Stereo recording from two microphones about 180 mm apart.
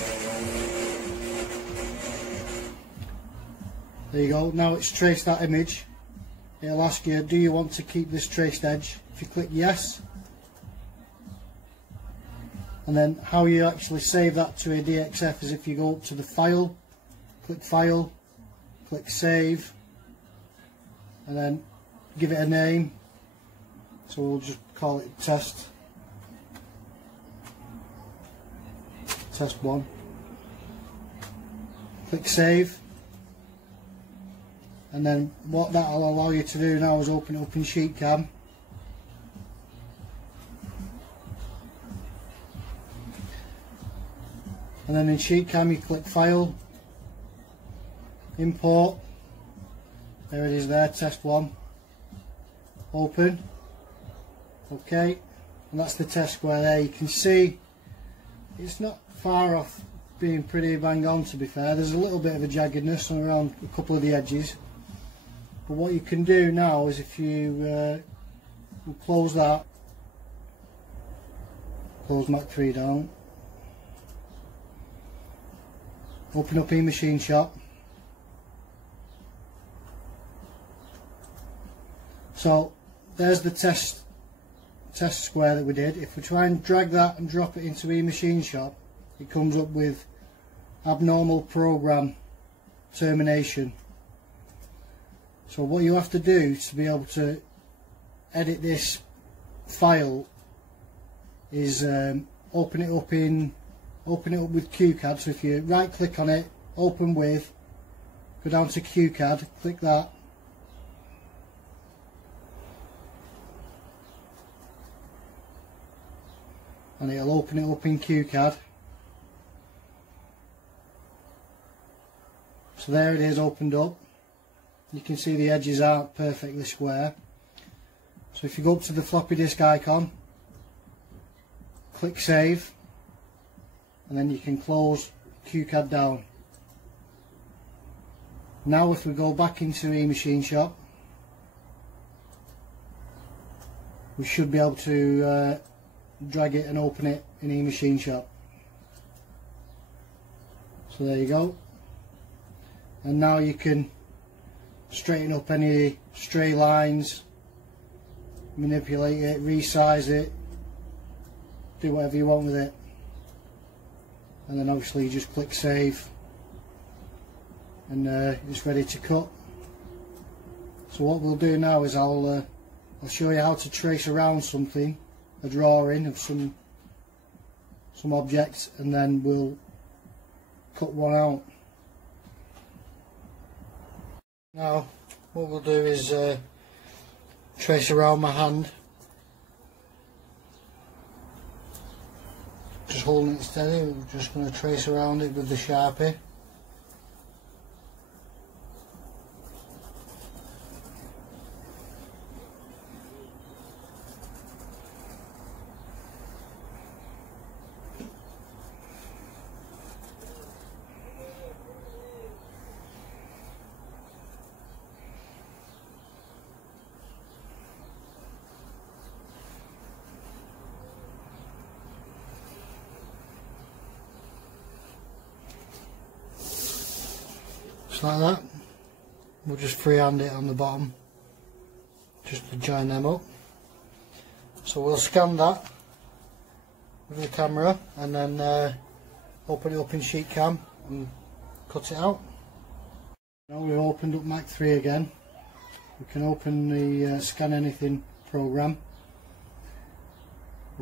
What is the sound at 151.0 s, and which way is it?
Speech, 55° left (ahead or behind).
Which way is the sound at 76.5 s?
60° left (ahead or behind).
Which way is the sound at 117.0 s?
60° left (ahead or behind).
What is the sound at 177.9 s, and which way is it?
Speech, 60° left (ahead or behind).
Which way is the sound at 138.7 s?
60° left (ahead or behind).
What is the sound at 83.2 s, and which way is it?
Speech, 55° left (ahead or behind).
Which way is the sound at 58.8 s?
55° left (ahead or behind).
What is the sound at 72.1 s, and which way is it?
Speech, 55° left (ahead or behind).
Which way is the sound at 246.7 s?
55° left (ahead or behind).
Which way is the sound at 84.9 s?
60° left (ahead or behind).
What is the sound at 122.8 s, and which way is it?
Speech, 60° left (ahead or behind).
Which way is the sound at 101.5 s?
55° left (ahead or behind).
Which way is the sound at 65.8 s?
50° left (ahead or behind).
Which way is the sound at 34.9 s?
55° left (ahead or behind).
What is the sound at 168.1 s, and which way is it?
Speech, 55° left (ahead or behind).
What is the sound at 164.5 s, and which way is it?
Speech, 60° left (ahead or behind).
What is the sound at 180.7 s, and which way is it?
Speech, 55° left (ahead or behind).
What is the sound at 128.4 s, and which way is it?
Speech, 60° left (ahead or behind).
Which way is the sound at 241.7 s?
10° right (ahead or behind).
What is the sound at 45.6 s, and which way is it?
Speech, 50° left (ahead or behind).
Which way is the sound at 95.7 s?
60° left (ahead or behind).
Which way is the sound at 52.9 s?
55° left (ahead or behind).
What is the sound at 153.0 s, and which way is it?
Speech, 55° left (ahead or behind).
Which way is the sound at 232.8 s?
35° right (ahead or behind).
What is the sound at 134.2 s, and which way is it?
Speech, 55° left (ahead or behind).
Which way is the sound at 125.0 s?
60° left (ahead or behind).